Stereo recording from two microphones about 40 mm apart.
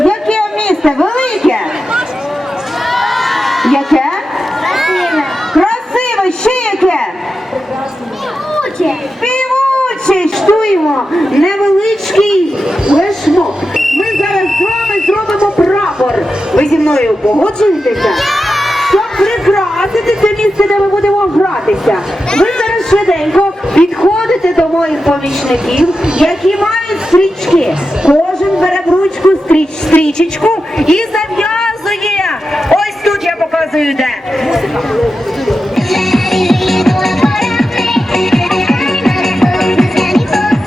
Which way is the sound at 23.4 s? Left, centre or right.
Left.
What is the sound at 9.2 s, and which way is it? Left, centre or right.
Cat, centre.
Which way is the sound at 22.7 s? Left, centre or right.
Centre.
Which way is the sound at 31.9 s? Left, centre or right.
Centre.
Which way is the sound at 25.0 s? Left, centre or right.
Centre.